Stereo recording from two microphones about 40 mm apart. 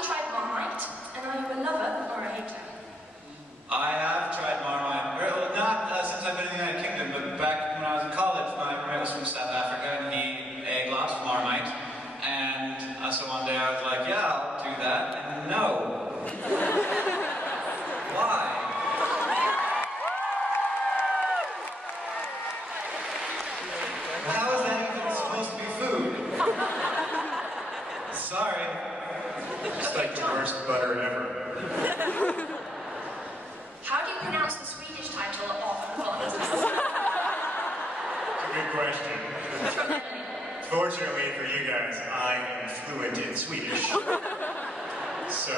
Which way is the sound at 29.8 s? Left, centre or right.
Right.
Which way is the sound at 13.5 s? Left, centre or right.
Right.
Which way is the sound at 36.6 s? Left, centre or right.
Left.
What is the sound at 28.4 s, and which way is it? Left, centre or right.
A man's voice, right.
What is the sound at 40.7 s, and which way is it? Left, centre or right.
A man's voice, right.